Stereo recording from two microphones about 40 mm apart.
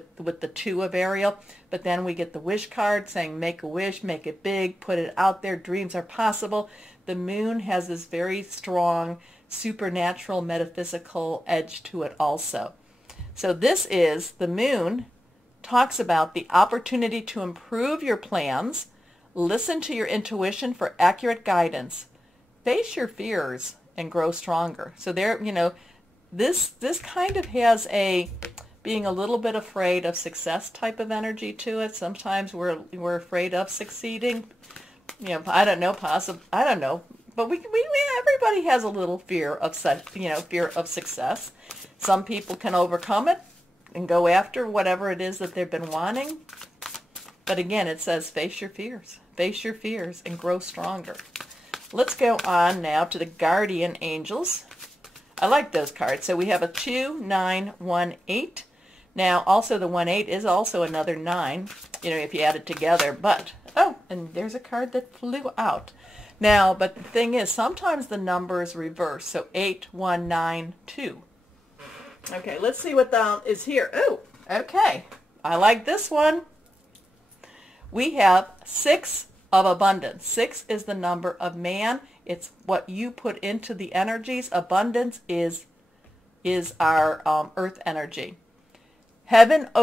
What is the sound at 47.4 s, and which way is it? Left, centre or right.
Speech, centre.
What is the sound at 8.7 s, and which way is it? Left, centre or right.
Speech, centre.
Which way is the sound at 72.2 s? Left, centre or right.
Centre.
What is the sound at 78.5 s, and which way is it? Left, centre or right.
Speech, right.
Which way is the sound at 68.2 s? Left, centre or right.
Centre.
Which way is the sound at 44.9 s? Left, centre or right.
Centre.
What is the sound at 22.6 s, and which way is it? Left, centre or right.
Speech, centre.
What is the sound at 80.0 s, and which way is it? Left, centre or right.
Speech, centre.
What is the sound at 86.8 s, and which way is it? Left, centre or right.
Speech, centre.